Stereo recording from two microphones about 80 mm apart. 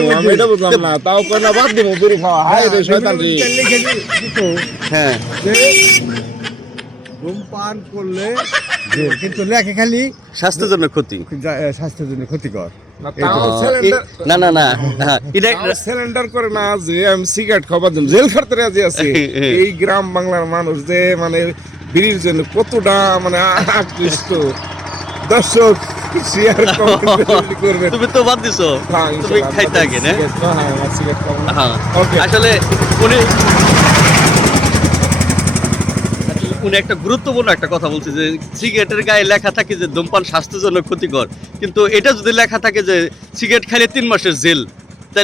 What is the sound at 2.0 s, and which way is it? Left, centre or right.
Speech, right.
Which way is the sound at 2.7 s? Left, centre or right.
Right.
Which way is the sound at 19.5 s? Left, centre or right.
Right.